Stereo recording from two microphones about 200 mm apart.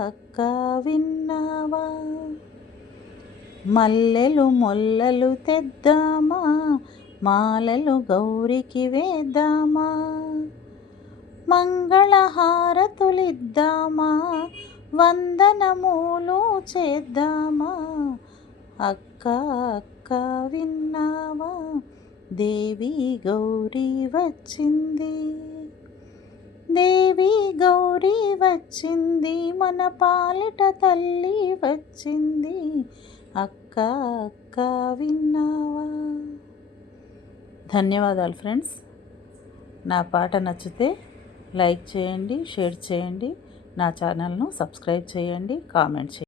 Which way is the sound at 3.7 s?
20° left (ahead or behind).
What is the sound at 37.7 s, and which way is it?
Child singing, 25° left (ahead or behind).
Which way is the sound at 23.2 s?
20° left (ahead or behind).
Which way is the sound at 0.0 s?
20° left (ahead or behind).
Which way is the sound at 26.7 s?
20° left (ahead or behind).